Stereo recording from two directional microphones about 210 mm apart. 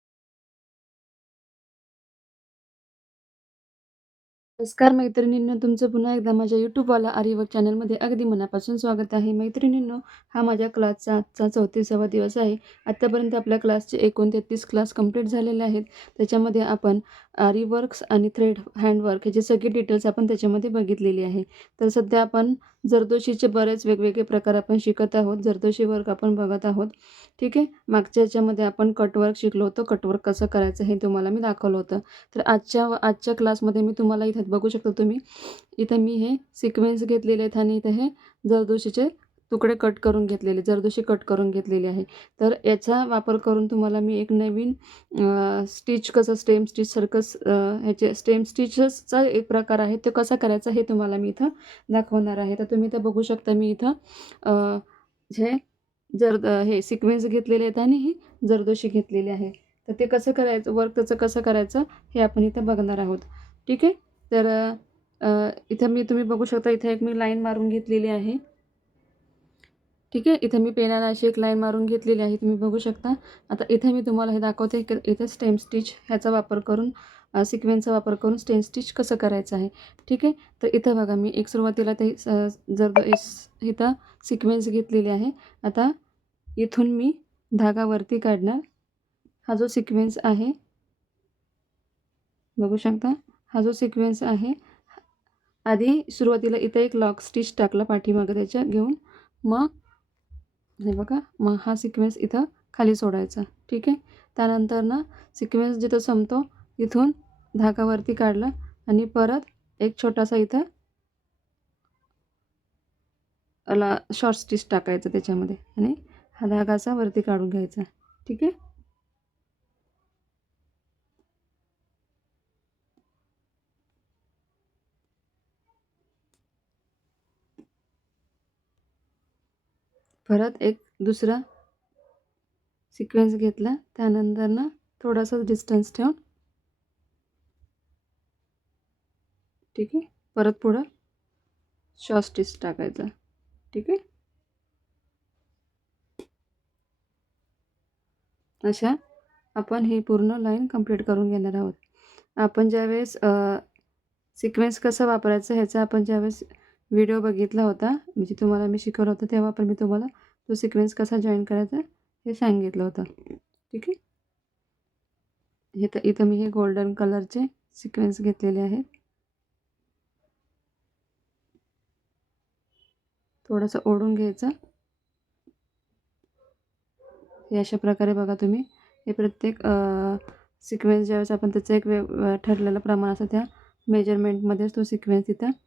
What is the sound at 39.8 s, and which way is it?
Speech, 20° right (ahead or behind).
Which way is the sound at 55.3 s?
Centre (ahead or behind).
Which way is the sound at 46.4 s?
25° right (ahead or behind).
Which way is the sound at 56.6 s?
30° right (ahead or behind).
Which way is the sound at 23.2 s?
25° right (ahead or behind).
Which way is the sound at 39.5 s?
Centre (ahead or behind).